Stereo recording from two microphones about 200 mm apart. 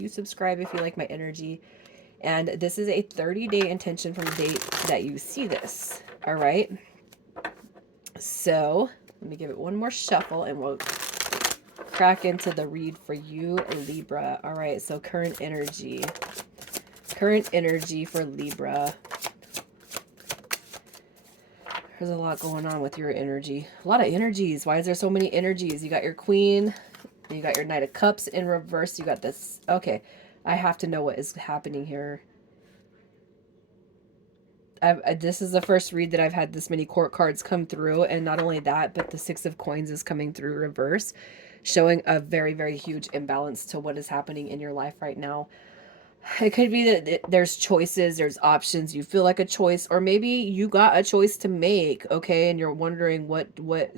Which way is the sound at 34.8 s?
50° right (ahead or behind).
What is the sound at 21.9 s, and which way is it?
Speech, 50° right (ahead or behind).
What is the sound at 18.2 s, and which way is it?
Speech, 50° right (ahead or behind).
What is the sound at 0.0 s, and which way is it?
Speech, 45° right (ahead or behind).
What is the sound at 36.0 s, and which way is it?
Speech, 50° right (ahead or behind).